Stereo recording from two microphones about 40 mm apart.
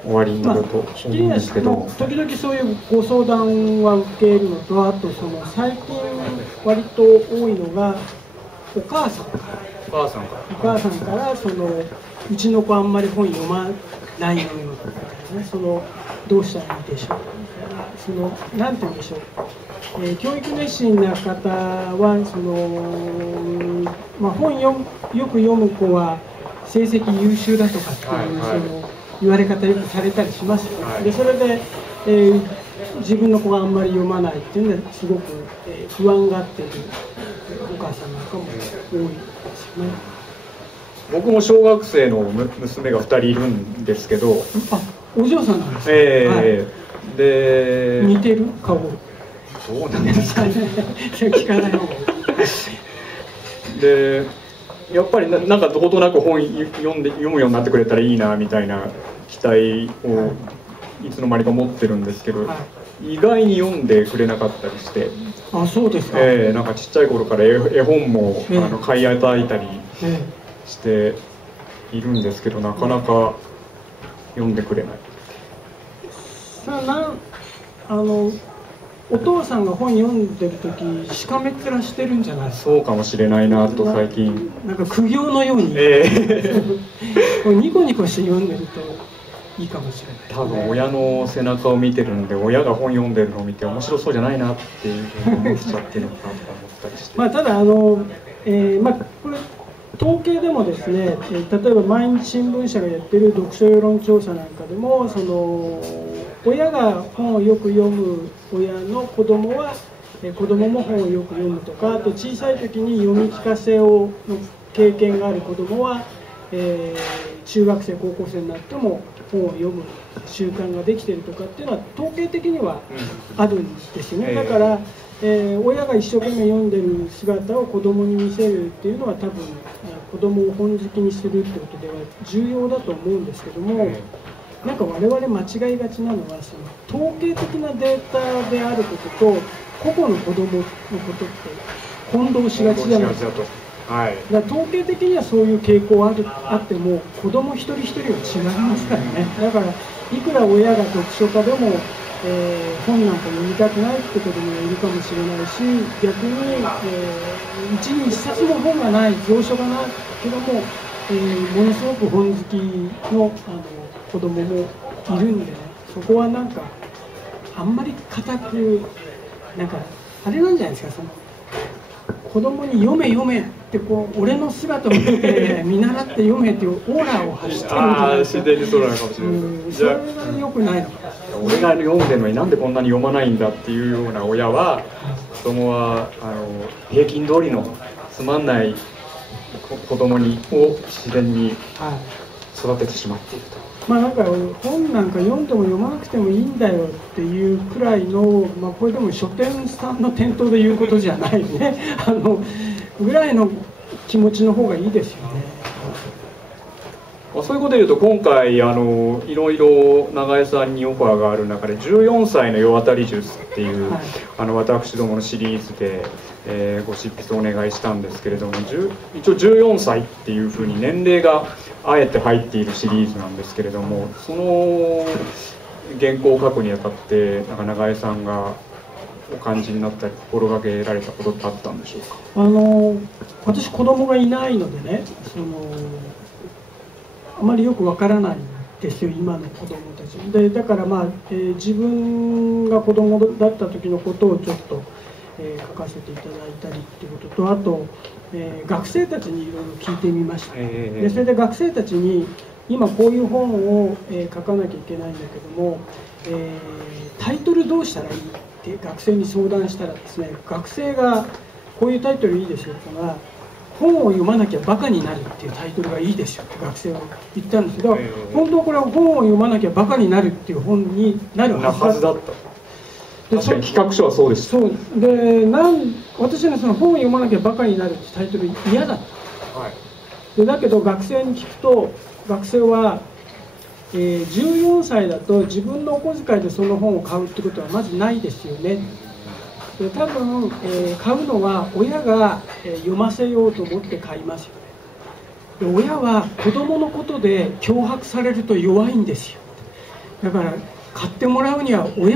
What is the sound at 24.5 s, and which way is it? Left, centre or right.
Speech, centre.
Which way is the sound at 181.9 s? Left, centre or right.
Left.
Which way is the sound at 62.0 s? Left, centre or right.
Left.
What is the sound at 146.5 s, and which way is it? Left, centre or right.
Speech, left.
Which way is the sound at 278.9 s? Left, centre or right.
Left.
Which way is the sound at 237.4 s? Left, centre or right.
Left.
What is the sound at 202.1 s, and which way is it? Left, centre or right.
Speech, centre.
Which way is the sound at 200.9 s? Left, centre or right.
Left.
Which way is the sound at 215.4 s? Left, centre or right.
Centre.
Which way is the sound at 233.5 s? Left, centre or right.
Left.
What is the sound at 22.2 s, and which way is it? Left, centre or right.
Speech, left.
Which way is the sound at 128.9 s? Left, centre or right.
Centre.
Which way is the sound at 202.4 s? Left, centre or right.
Left.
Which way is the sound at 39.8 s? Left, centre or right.
Centre.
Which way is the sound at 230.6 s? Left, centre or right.
Centre.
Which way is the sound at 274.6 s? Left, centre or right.
Centre.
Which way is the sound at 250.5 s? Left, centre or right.
Centre.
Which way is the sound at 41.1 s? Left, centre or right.
Left.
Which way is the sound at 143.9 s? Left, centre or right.
Centre.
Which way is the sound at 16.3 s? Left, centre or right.
Left.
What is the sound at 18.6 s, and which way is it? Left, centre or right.
Speech, centre.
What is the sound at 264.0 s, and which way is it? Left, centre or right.
Speech, left.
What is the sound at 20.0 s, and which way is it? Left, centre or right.
Speech, left.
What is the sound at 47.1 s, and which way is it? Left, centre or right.
Speech, centre.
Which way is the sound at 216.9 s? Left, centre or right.
Left.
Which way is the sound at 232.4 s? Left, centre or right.
Centre.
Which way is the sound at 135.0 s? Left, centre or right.
Centre.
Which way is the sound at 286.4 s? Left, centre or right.
Left.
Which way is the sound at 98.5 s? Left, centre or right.
Left.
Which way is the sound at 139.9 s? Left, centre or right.
Left.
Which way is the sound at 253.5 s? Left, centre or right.
Centre.